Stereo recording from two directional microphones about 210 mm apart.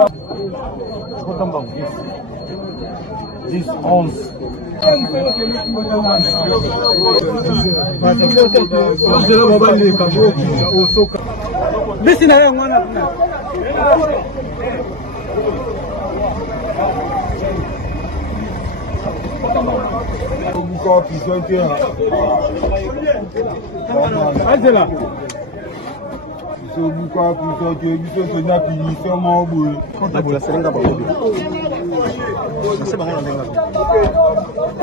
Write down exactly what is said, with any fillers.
This owns. This is another one. Angela. So you can't present you so to not be so more boy. Contact la serenga pa.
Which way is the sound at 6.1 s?
40° left (ahead or behind).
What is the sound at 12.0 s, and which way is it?
A man's voice, 50° left (ahead or behind).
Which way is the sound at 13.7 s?
50° left (ahead or behind).